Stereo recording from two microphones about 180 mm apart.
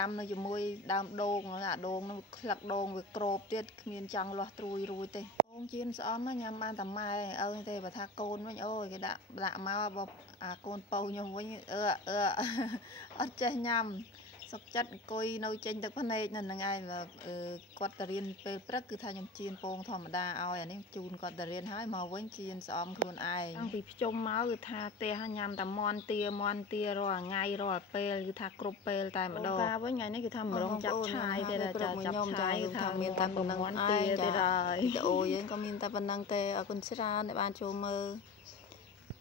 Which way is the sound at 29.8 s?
10° left (ahead or behind).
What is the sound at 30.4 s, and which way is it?
Speech, 30° left (ahead or behind).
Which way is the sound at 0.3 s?
20° left (ahead or behind).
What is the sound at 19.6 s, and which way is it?
Speech, 30° left (ahead or behind).